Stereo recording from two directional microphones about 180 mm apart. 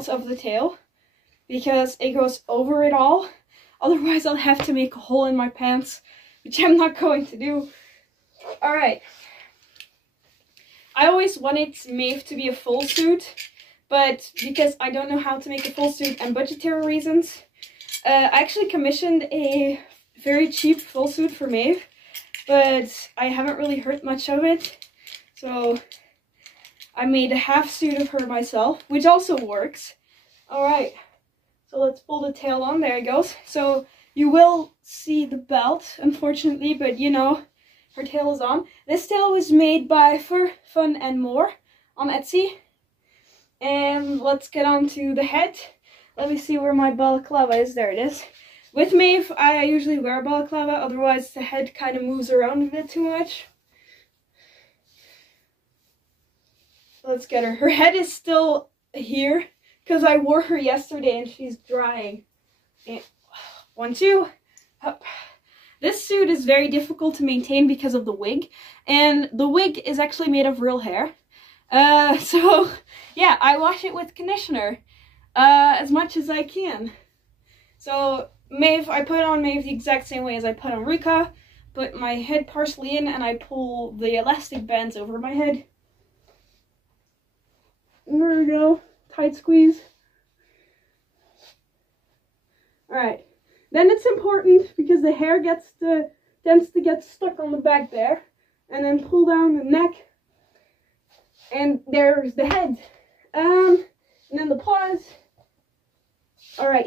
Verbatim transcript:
of the tail because it goes over it all. Otherwise, I'll have to make a hole in my pants, which I'm not going to do. Alright. I always wanted Maeve to be a full suit, but because I don't know how to make a full suit and budgetary reasons, uh, I actually commissioned a very cheap full suit for Maeve, but I haven't really heard much of it. So I made a half suit of her myself, which also works. Alright, so let's pull the tail on. There it goes. So you will see the belt, unfortunately, but you know, her tail is on. This tail was made by Fur, Fun and More on Etsy. And let's get on to the head. Let me see where my balaclava is. There it is. With Maeve, I usually wear a balaclava, otherwise the head kind of moves around a bit too much. Let's get her. Her head is still here because I wore her yesterday and she's drying. And one, two, up. This suit is very difficult to maintain because of the wig, and the wig is actually made of real hair. Uh, so yeah, I wash it with conditioner uh, as much as I can. So Maeve, I put on Maeve the exact same way as I put on Rika. Put my head partially in and I pull the elastic bands over my head. There we go. Tight squeeze. Alright. Then it's important because the hair gets to, tends to get stuck on the back there. And then pull down the neck. And there's the head. Um, and then the paws. Alright.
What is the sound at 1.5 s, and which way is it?
Speech, 30° left (ahead or behind).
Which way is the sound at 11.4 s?
25° left (ahead or behind).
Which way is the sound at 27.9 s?
25° left (ahead or behind).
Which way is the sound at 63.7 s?
30° left (ahead or behind).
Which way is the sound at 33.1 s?
30° left (ahead or behind).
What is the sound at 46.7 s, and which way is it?
A woman's voice, 35° left (ahead or behind).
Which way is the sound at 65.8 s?
30° left (ahead or behind).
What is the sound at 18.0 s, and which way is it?
Speech, 30° left (ahead or behind).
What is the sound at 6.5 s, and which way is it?
Speech, 30° left (ahead or behind).